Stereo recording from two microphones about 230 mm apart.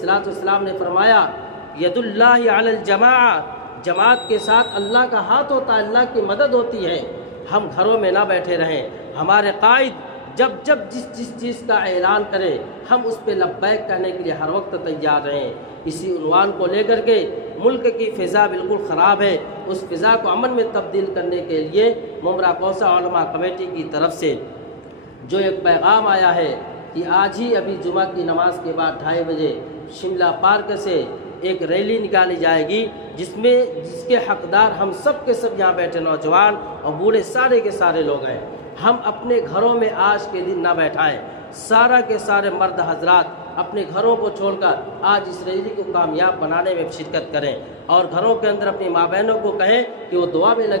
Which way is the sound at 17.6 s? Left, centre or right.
Left.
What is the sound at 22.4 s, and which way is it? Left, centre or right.
A man's voice, left.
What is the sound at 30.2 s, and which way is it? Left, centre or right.
A man's voice, left.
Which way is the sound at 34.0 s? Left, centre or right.
Left.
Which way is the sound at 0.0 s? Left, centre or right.
Left.